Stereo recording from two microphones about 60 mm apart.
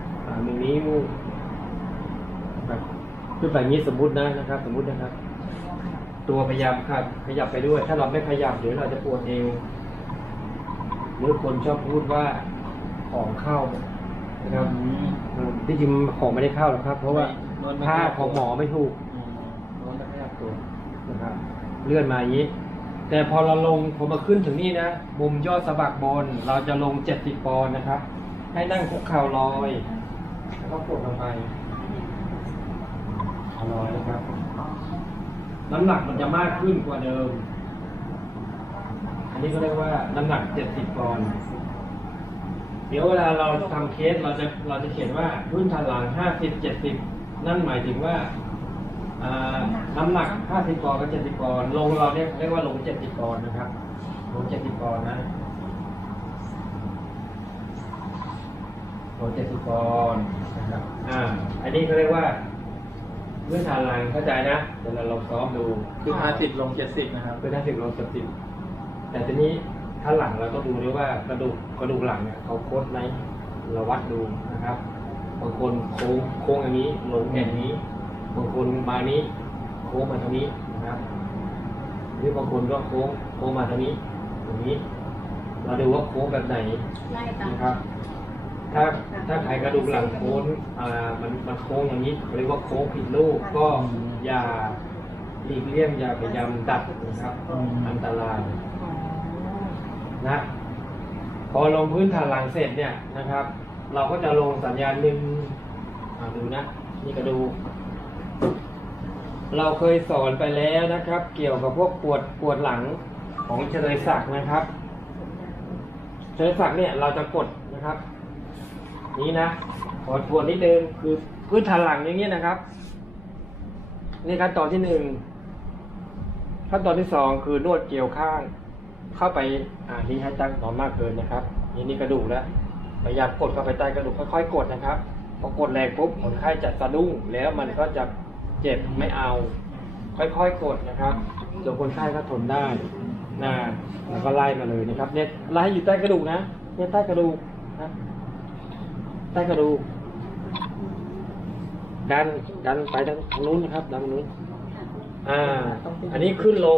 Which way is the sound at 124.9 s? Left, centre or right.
Right.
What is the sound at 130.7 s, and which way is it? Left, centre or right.
Speech, centre.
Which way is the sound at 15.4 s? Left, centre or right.
Centre.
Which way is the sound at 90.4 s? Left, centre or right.
Centre.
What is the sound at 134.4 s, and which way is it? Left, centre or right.
A man's voice, right.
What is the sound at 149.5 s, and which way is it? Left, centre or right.
A man's voice, centre.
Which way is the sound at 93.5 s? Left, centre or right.
Centre.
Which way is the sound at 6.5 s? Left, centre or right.
Centre.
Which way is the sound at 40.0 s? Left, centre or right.
Centre.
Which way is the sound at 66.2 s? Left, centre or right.
Right.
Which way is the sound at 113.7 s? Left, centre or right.
Left.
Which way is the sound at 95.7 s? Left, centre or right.
Centre.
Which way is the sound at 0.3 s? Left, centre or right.
Centre.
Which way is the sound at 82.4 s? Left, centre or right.
Centre.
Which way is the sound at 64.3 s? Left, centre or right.
Centre.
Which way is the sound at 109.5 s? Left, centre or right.
Centre.